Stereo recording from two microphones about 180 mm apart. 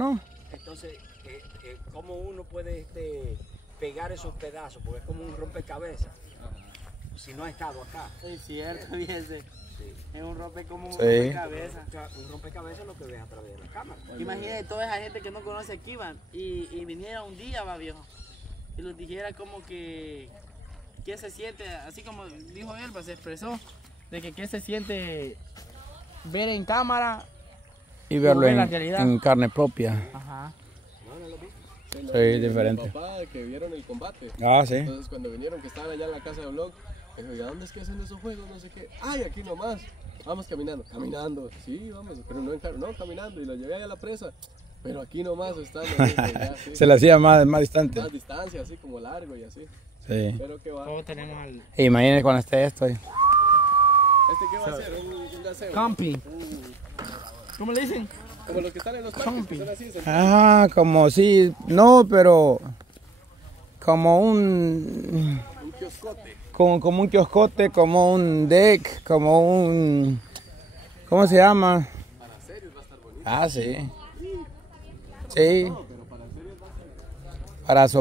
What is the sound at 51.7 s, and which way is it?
Speech, 5° right (ahead or behind).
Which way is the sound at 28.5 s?
10° left (ahead or behind).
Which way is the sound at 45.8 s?
40° right (ahead or behind).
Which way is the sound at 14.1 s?
20° right (ahead or behind).